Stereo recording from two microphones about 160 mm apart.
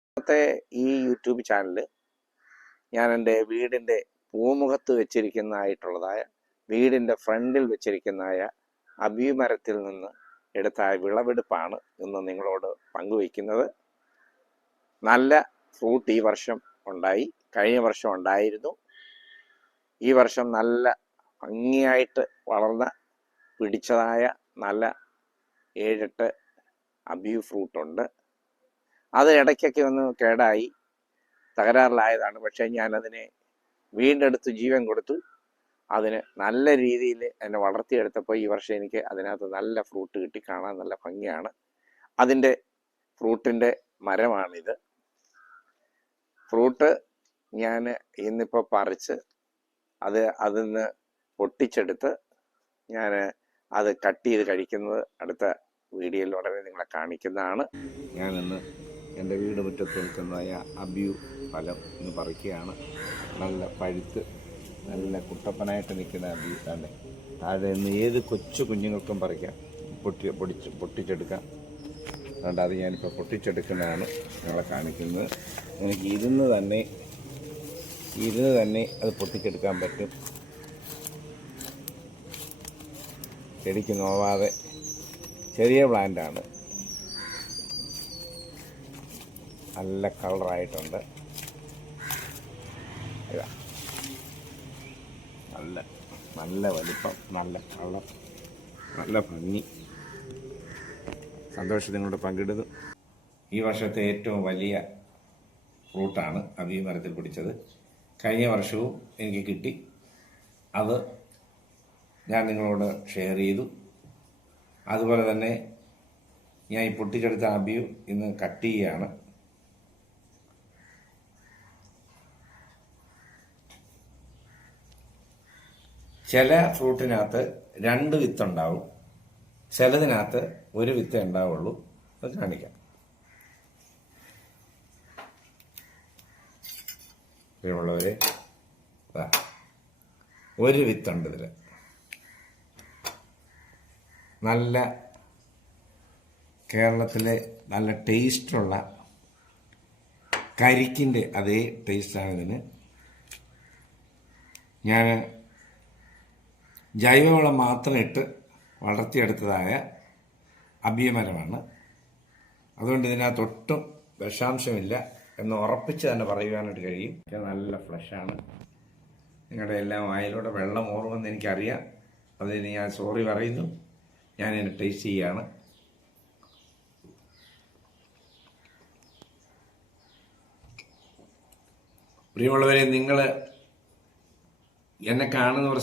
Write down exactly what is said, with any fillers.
ഇന്നത്തെ ഈ YouTube channel ഞാൻ എൻ്റെ വീടിൻ്റെ പൂമുഖത്ത് വെച്ചിരിക്കുന്നതായിട്ടുള്ളതായ വീടിൻ്റെ ഫ്രണ്ടിൽ വെച്ചിരിക്കുന്നതായ അബിമരത്തിൽ നിന്ന് എടുത്ത വിളവെടുപ്പാണ് ഇന്ന് നിങ്ങളോട് പങ്കുവയ്ക്കുന്നത്. നല്ല ഫ്രൂട്ട് ഈ വർഷം ഉണ്ടായി, കഴിഞ്ഞ വർഷം ഉണ്ടായിരുന്നു. ഈ വർഷം നല്ല ഭംഗിയായിട്ട് വളർന്ന പിടിച്ചതായ നല്ല ഏഴെട്ട് അബി ഫ്രൂട്ടുണ്ട്. അത് ഇടയ്ക്കൊക്കെ ഒന്ന് കേടായി തകരാറിലായതാണ്. പക്ഷേ ഞാനതിനെ വീണ്ടെടുത്ത് ജീവൻ കൊടുത്തു. അതിന് നല്ല രീതിയിൽ എന്നെ വളർത്തിയെടുത്തപ്പോൾ ഈ വർഷം എനിക്ക് അതിനകത്ത് നല്ല ഫ്രൂട്ട് കിട്ടി. കാണാൻ നല്ല ഭംഗിയാണ്. അതിൻ്റെ ഫ്രൂട്ടിൻ്റെ മരമാണിത്. ഫ്രൂട്ട് ഞാൻ ഇന്നിപ്പോൾ പറിച്ച് അത് അതിൽ നിന്ന് പൊട്ടിച്ചെടുത്ത് ഞാൻ അത് കട്ട് ചെയ്ത് കഴിക്കുന്നത് അടുത്ത വീഡിയോയിൽ ഉടനെ നിങ്ങളെ കാണിക്കുന്നതാണ്. ഞാനിന്ന് എൻ്റെ വീട് മുറ്റത്ത് നിൽക്കുന്നതായ അബിയു ഫലം ഇന്ന് പറിക്കുകയാണ്. നല്ല പഴുത്ത് നല്ല കുട്ടപ്പനായിട്ട് നിൽക്കുന്ന അബിയു തന്നെ. താഴെ നിന്ന് ഏത് കൊച്ചു കുഞ്ഞുങ്ങൾക്കും പറിക്കാം, പൊട്ടി പൊടിച്ച് പൊട്ടിച്ചെടുക്കാം. അതുകൊണ്ട് അത് ഞാനിപ്പോൾ പൊട്ടിച്ചെടുക്കുന്നതാണ് നിങ്ങളെ കാണിക്കുന്നത്. എനിക്ക് ഇരുന്ന് തന്നെ ഇരുന്ന് തന്നെ അത് പൊട്ടിച്ചെടുക്കാൻ പറ്റും. ചെടിക്ക് നോവാതെ ചെറിയ പ്ലാന്റാണ്. നല്ല കളറായിട്ടുണ്ട്. ഇതാ നല്ല നല്ല വലിപ്പം, നല്ല കളർ, നല്ല ഭംഗി. സന്തോഷം നിങ്ങളോട് പങ്കിടുന്നു. ഈ വർഷത്തെ ഏറ്റവും വലിയ ഫ്രൂട്ടാണ് അബി മരത്തിൽ പിടിച്ചത്. കഴിഞ്ഞ വർഷവും എനിക്ക് കിട്ടി. അത് ഞാൻ നിങ്ങളോട് ഷെയർ ചെയ്തു. അതുപോലെ തന്നെ ഞാൻ ഈ പൊട്ടിച്ചെടുത്ത അബിയു ഇന്ന് കട്ട് ചെയ്യുകയാണ്. ചില ഫ്രൂട്ടിനകത്ത് രണ്ട് വിത്തുണ്ടാവും, ചിലതിനകത്ത് ഒരു വിത്ത് ഉണ്ടാവുള്ളൂ. അത് കാണിക്കാം. പ്രിയമുള്ളവരെ, ഒരു വിത്തുണ്ട് ഇതിൽ. നല്ല കേരളത്തിലെ നല്ല ടേസ്റ്റുള്ള കരിക്കിൻ്റെ അതേ ടേസ്റ്റാണ് ഇതിന്. ഞാൻ ജൈവവളം മാത്രം ഇട്ട് വളർത്തിയെടുത്തതായ അബിയമരമാണ്. അതുകൊണ്ട് ഇതിനകത്തൊട്ടും വിഷാംശമില്ല എന്ന് ഉറപ്പിച്ച് തന്നെ പറയുവാനായിട്ട് കഴിയും. നല്ല ഫ്ലഷാണ്. നിങ്ങളുടെ എല്ലാം വായിലൂടെ വെള്ളം ഓർമെന്ന് എനിക്കറിയാം. അതിന് ഞാൻ സോറി പറയുന്നു. ഞാനിതിനെ ടേസ്റ്റ് ചെയ്യാണ്. പ്രിയമുള്ളവരെ, നിങ്ങൾ എന്നെ കാണുന്നവർ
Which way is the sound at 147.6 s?
85° left.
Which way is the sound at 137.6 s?
25° left (ahead or behind).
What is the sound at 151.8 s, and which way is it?
Speech, 90° left.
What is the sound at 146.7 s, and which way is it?
A man's voice, 65° left (ahead or behind).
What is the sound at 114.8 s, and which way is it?
Speech, centre (ahead or behind).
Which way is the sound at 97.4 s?
40° left (ahead or behind).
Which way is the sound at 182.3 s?
Centre (ahead or behind).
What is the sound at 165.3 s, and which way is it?
Speech, 15° left (ahead or behind).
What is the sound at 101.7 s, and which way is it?
Speech, 10° left (ahead or behind).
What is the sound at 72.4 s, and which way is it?
Speech, 40° right (ahead or behind).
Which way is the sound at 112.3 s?
Centre (ahead or behind).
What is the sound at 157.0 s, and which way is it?
A man's voice, 70° left (ahead or behind).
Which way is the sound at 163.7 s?
35° left (ahead or behind).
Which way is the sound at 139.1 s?
20° left (ahead or behind).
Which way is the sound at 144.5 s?
35° left (ahead or behind).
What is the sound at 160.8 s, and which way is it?
A man's voice, 65° left (ahead or behind).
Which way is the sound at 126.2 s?
Centre (ahead or behind).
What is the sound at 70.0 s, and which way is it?
Speech, 20° right (ahead or behind).